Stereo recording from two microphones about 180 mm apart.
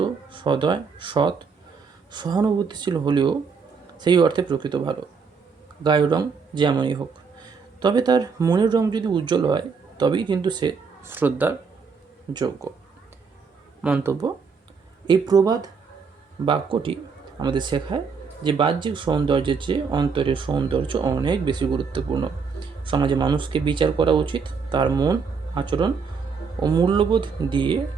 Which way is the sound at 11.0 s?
10° right (ahead or behind).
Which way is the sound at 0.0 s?
30° right (ahead or behind).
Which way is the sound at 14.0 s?
20° right (ahead or behind).